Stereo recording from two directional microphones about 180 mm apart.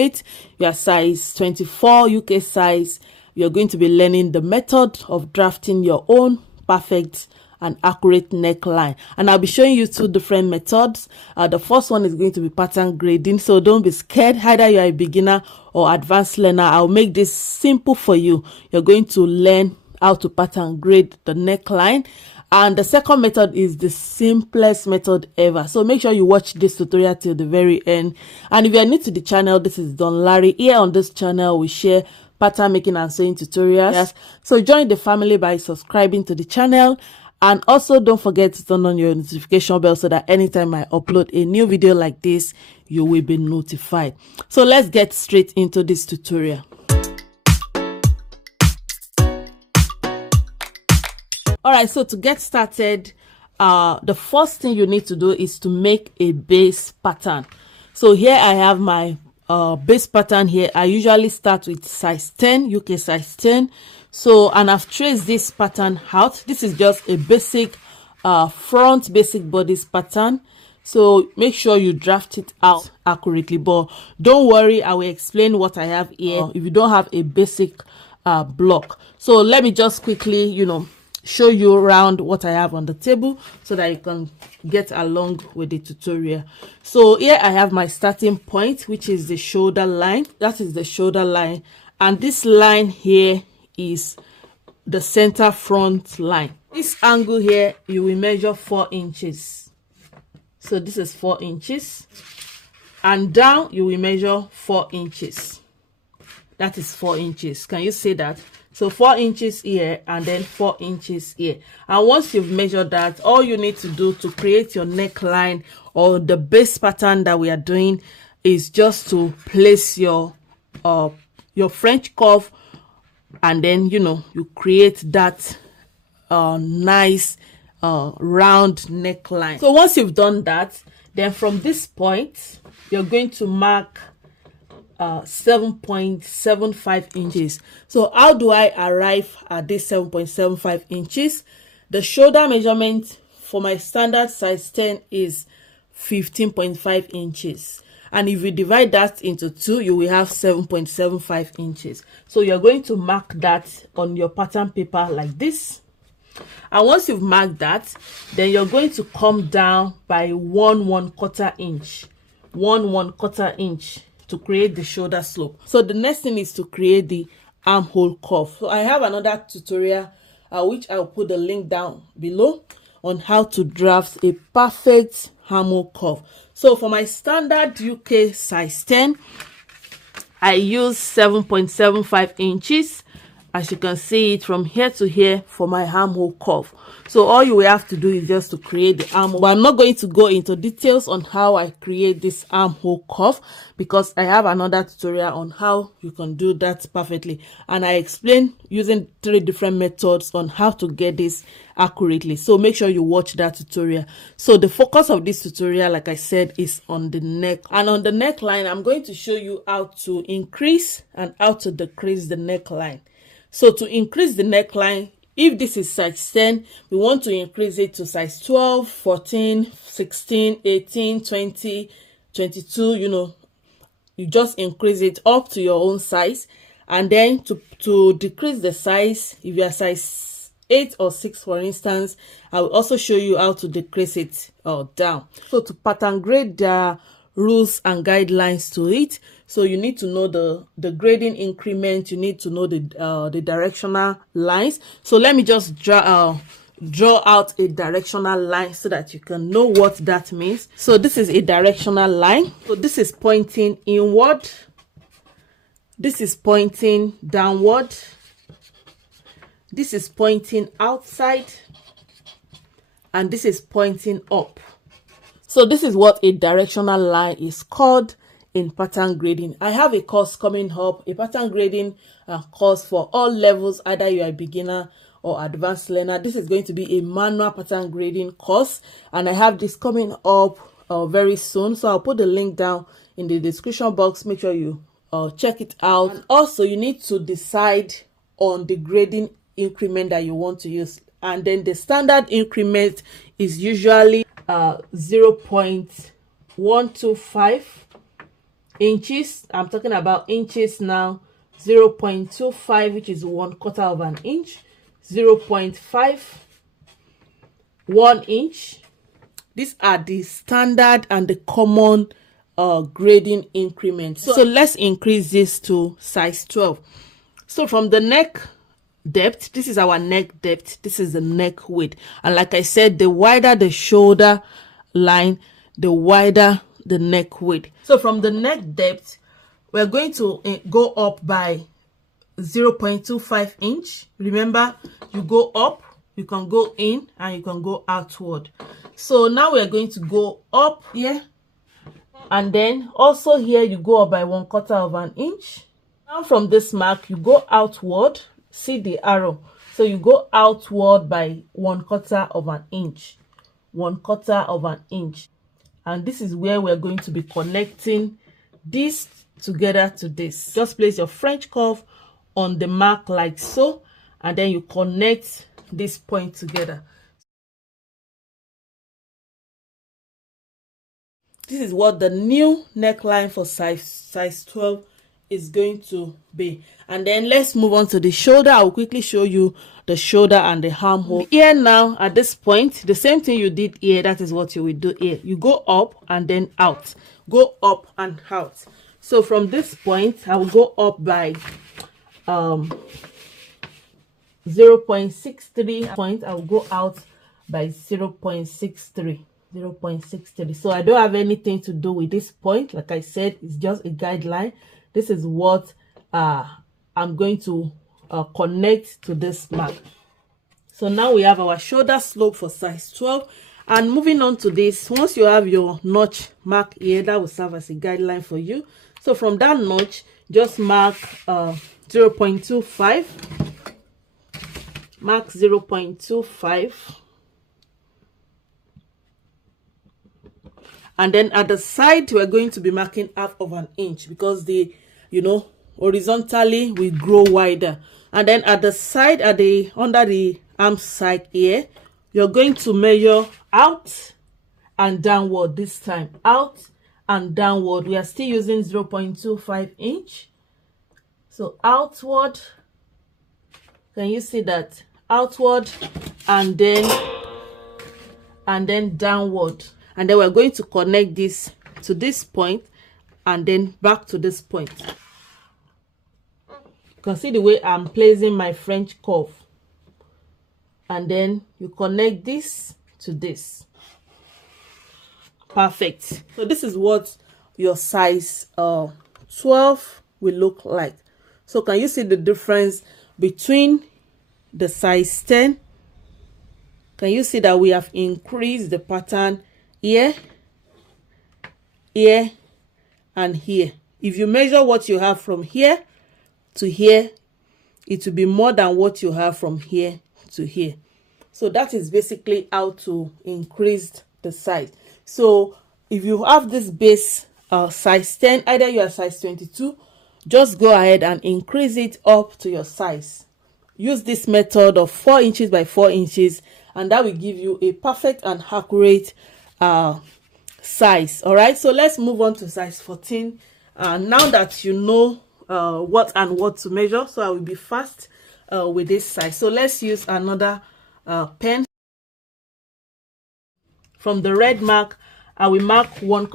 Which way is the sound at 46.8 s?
Centre (ahead or behind).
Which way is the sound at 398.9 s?
15° right (ahead or behind).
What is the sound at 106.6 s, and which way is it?
Speech, 55° left (ahead or behind).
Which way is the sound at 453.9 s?
30° right (ahead or behind).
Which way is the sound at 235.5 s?
20° left (ahead or behind).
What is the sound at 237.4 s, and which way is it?
Speech, 40° left (ahead or behind).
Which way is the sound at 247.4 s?
20° left (ahead or behind).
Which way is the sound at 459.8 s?
55° right (ahead or behind).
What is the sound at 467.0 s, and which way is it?
Speech, 30° right (ahead or behind).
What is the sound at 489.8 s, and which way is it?
Speech, 50° right (ahead or behind).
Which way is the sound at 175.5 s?
40° left (ahead or behind).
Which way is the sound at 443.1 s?
40° right (ahead or behind).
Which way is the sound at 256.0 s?
40° right (ahead or behind).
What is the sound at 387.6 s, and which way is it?
Speech, 25° left (ahead or behind).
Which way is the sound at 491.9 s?
45° right (ahead or behind).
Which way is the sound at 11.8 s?
20° left (ahead or behind).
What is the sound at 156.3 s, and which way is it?
Speech, 60° left (ahead or behind).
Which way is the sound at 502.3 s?
5° right (ahead or behind).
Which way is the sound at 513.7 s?
25° right (ahead or behind).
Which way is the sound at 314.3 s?
45° left (ahead or behind).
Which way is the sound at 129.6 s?
45° left (ahead or behind).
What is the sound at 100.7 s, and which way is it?
Speech, 45° left (ahead or behind).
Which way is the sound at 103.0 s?
55° left (ahead or behind).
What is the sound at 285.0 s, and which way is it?
Speech, 30° left (ahead or behind).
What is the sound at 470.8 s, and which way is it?
Speech, 25° right (ahead or behind).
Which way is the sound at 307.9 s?
50° right (ahead or behind).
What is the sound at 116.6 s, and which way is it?
Speech, 55° left (ahead or behind).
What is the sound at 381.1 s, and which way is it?
Speech, 45° left (ahead or behind).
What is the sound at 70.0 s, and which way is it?
Speech, 30° left (ahead or behind).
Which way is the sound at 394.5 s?
30° right (ahead or behind).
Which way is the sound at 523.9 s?
50° left (ahead or behind).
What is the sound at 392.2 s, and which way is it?
Speech, 35° right (ahead or behind).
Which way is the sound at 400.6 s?
25° right (ahead or behind).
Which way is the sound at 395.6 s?
10° right (ahead or behind).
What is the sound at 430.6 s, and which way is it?
Speech, 40° right (ahead or behind).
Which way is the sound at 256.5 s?
60° right (ahead or behind).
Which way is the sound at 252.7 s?
65° right (ahead or behind).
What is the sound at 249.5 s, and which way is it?
Speech, 45° right (ahead or behind).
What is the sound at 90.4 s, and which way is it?
Speech, 25° left (ahead or behind).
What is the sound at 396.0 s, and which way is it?
Speech, 25° right (ahead or behind).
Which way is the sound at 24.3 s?
20° left (ahead or behind).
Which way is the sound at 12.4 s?
35° left (ahead or behind).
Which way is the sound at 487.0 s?
45° right (ahead or behind).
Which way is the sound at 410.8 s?
40° right (ahead or behind).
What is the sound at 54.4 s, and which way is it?
Speech, 20° left (ahead or behind).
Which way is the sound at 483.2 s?
40° right (ahead or behind).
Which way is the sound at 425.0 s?
50° right (ahead or behind).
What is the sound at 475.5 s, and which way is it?
Speech, 40° right (ahead or behind).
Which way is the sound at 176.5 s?
35° left (ahead or behind).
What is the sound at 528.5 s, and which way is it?
Speech, 50° left (ahead or behind).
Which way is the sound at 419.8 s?
60° right (ahead or behind).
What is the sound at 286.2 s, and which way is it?
Speech, 30° right (ahead or behind).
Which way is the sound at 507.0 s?
45° right (ahead or behind).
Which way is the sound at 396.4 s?
15° right (ahead or behind).